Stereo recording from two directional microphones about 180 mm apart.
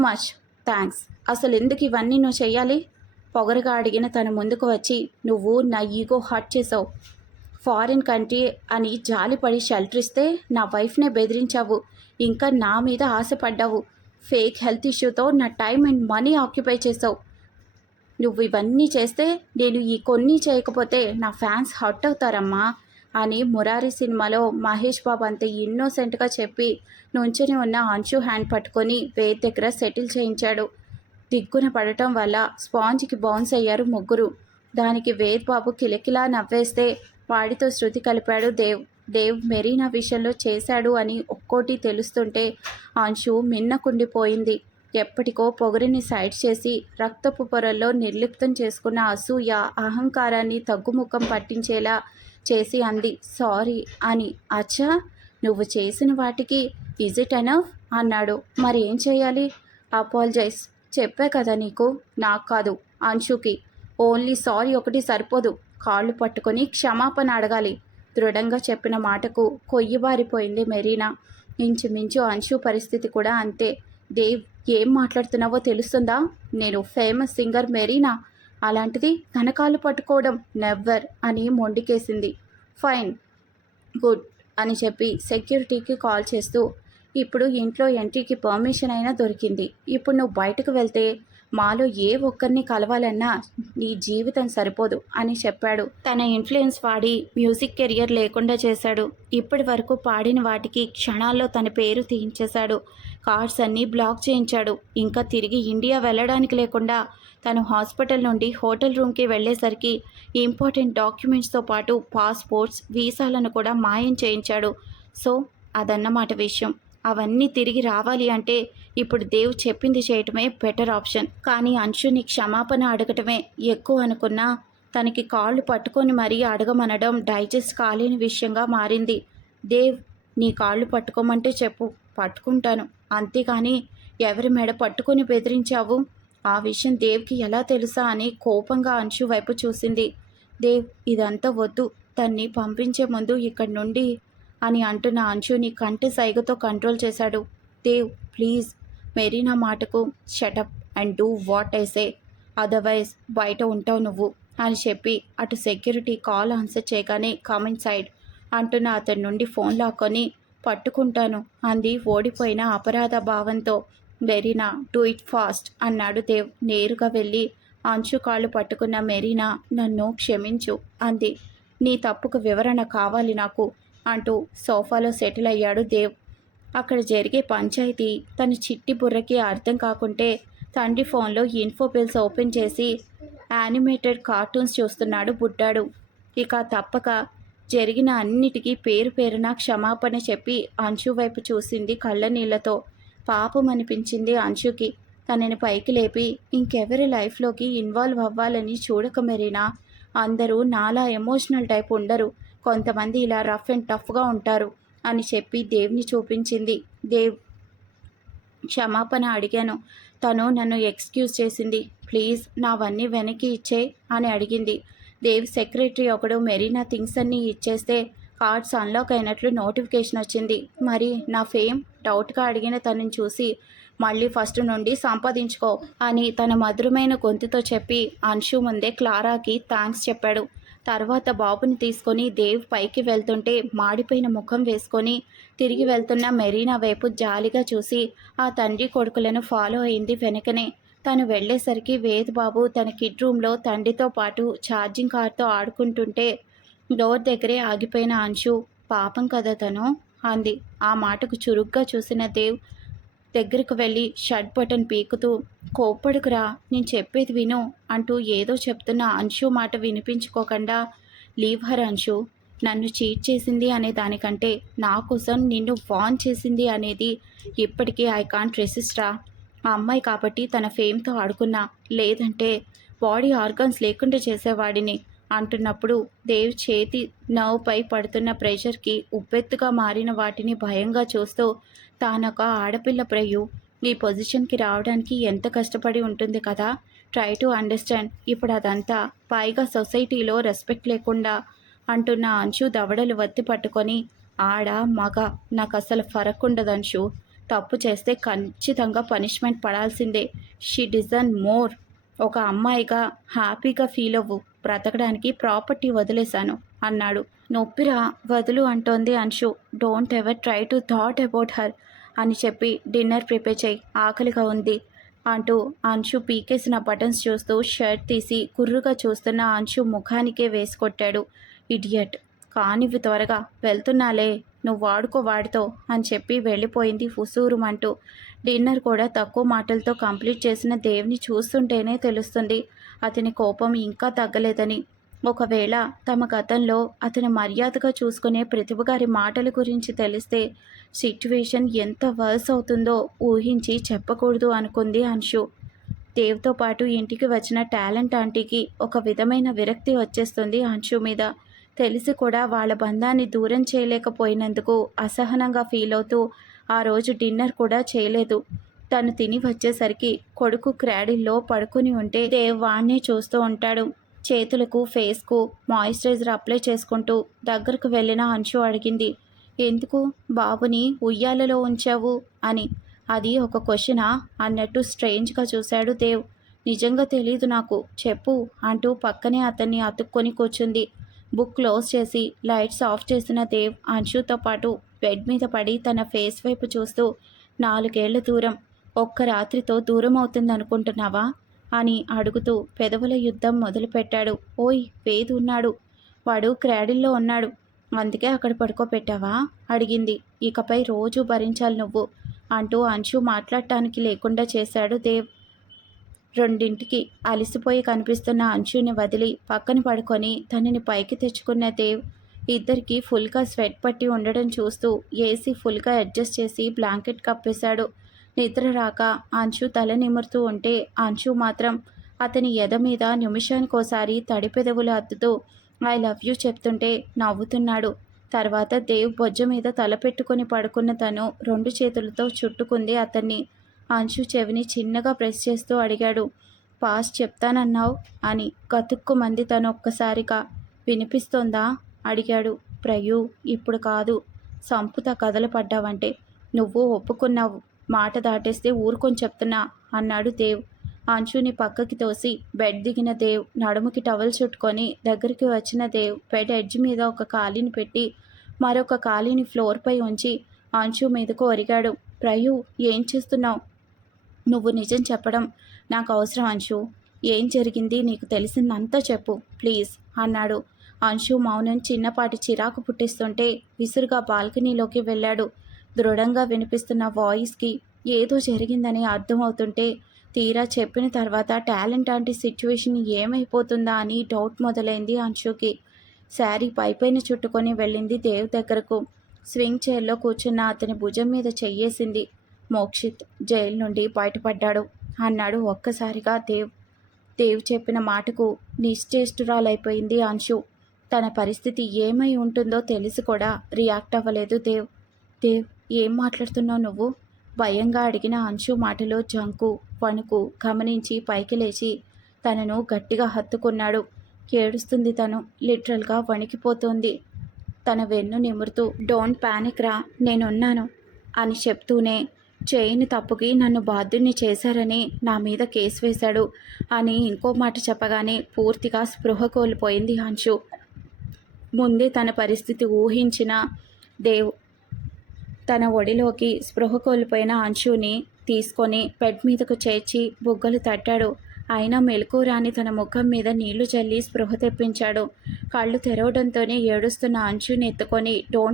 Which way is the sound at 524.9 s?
20° right (ahead or behind).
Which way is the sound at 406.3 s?
25° right (ahead or behind).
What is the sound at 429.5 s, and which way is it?
A woman's voice, 20° right (ahead or behind).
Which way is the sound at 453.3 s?
20° right (ahead or behind).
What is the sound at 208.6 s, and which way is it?
A woman's voice, 25° right (ahead or behind).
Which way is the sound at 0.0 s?
20° right (ahead or behind).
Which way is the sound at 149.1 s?
25° right (ahead or behind).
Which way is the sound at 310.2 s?
25° right (ahead or behind).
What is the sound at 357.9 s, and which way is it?
A woman's voice, 20° right (ahead or behind).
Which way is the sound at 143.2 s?
25° right (ahead or behind).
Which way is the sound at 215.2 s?
25° right (ahead or behind).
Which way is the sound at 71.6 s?
20° right (ahead or behind).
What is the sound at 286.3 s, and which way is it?
A woman's voice, 25° right (ahead or behind).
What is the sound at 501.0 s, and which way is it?
A woman's voice, 20° right (ahead or behind).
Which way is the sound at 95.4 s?
15° right (ahead or behind).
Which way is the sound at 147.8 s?
25° right (ahead or behind).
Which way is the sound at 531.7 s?
25° right (ahead or behind).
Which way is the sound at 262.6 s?
25° right (ahead or behind).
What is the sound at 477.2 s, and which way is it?
A woman's voice, 20° right (ahead or behind).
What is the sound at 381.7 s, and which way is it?
A woman's voice, 25° right (ahead or behind).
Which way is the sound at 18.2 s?
20° right (ahead or behind).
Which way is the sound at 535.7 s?
30° right (ahead or behind).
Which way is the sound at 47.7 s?
20° right (ahead or behind).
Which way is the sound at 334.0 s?
25° right (ahead or behind).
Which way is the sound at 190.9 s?
25° right (ahead or behind).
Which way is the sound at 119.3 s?
30° right (ahead or behind).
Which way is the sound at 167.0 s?
25° right (ahead or behind).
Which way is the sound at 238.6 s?
25° right (ahead or behind).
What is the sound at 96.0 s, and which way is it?
A woman's voice, 30° right (ahead or behind).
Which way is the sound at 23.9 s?
20° right (ahead or behind).